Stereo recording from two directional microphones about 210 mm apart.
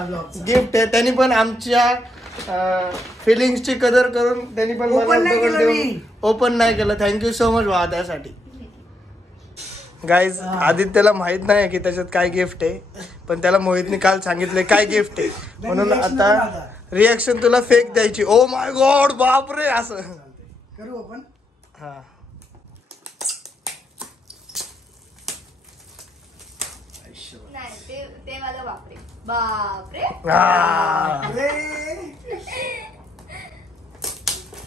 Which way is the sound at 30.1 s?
5° right (ahead or behind).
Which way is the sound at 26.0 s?
Centre (ahead or behind).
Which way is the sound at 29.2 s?
50° right (ahead or behind).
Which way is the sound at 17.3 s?
5° right (ahead or behind).